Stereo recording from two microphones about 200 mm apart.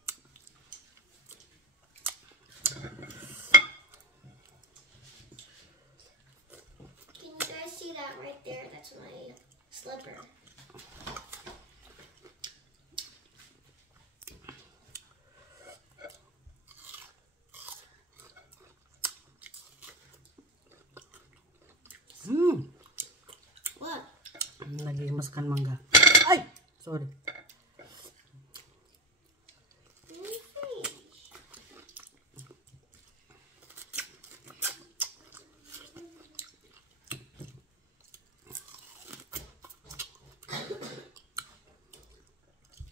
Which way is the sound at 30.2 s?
10° right (ahead or behind).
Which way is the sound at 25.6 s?
15° right (ahead or behind).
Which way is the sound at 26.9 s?
15° right (ahead or behind).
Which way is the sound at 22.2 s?
15° right (ahead or behind).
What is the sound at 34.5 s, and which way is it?
Dog, 10° right (ahead or behind).